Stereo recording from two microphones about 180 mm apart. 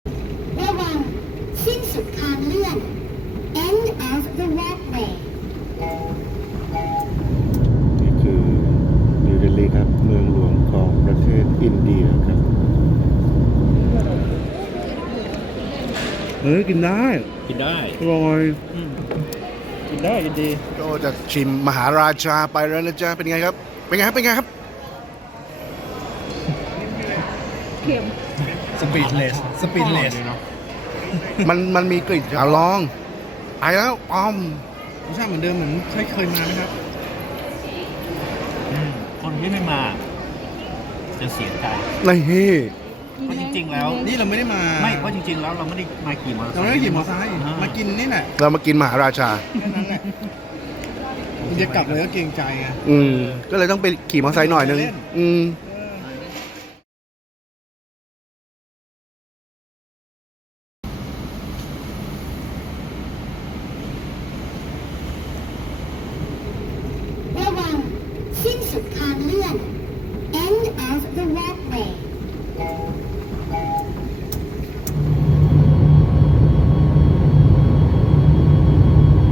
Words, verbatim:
ระวังสิ้นสุดทางเลื่อน end of the walkway นี่คือนิวเดลีครับเมืองหลวงของประเทศอินเดียครับเฮ้ยกินได้กินได้อร่อยกินได้กินดีก็จะชิมมหาราชาไปแล้วนะจ๊ะเป็นไงครับเป็นไงครับเป็นไงครับเค็มสปีดเลสสปีดเลสมันมันมีกลิ่นเอาลองไปแล้วอ้อมรสชาติเหมือนเดิมเหมือนเคยเคยมาไหมครับคนที่ไม่มาจะเสียใจเลยเฮ้เพราะจริงๆแล้วนี่เราไม่ได้มาไม่เพราะจริงๆแล้วเราไม่ได้มาขี่มอเตอร์ไซค์เราไม่ได้ขี่มอเตอร์ไซค์มากินนี่แหละเรามากินมหาราชาแค่นั้นแหละจะกลับเลยก็เกรงใจไงอืมก็เลยต้องไปขี่มอเตอร์ไซค์หน่อยนึงอืมระวังสิ้นสุดทางเลื่อน end of the walkway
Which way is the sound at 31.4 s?
5° right (ahead or behind).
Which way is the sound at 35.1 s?
60° left (ahead or behind).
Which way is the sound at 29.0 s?
70° left (ahead or behind).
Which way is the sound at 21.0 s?
Centre (ahead or behind).